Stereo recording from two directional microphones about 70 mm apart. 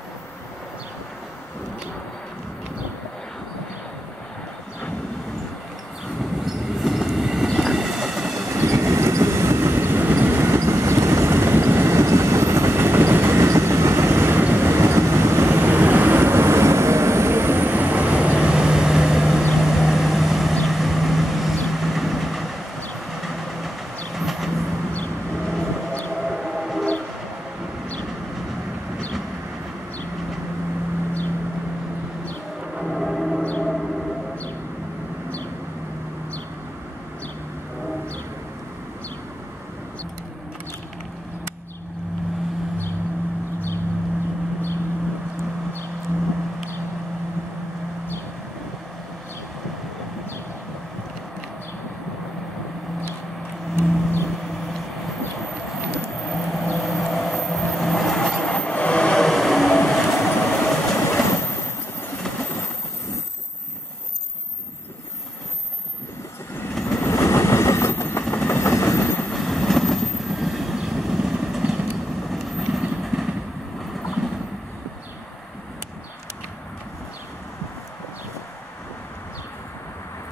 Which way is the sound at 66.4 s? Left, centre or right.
Left.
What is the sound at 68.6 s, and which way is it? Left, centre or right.
Train, left.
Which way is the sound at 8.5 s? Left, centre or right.
Right.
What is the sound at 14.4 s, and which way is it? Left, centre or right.
Vehicle, right.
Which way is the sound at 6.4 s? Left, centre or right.
Centre.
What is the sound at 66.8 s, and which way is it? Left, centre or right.
Vehicle, left.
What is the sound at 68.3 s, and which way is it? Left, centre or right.
Train, left.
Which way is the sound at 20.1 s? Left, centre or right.
Centre.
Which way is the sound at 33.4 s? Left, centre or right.
Centre.